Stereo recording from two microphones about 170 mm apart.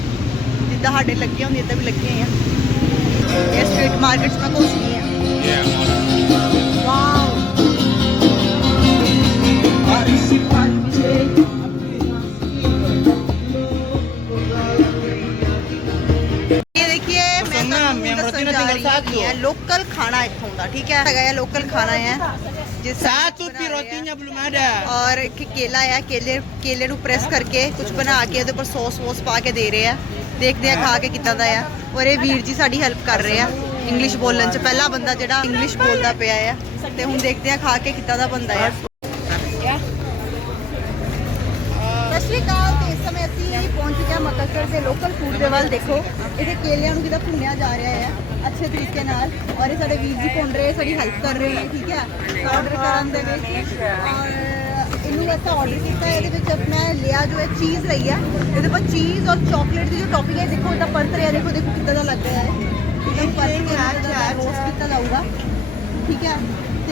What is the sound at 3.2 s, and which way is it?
Speech, centre (ahead or behind).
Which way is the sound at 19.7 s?
Centre (ahead or behind).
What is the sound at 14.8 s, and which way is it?
Music, 55° left (ahead or behind).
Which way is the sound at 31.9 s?
15° right (ahead or behind).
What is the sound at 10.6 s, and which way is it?
Music, 15° left (ahead or behind).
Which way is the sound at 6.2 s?
Centre (ahead or behind).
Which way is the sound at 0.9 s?
Centre (ahead or behind).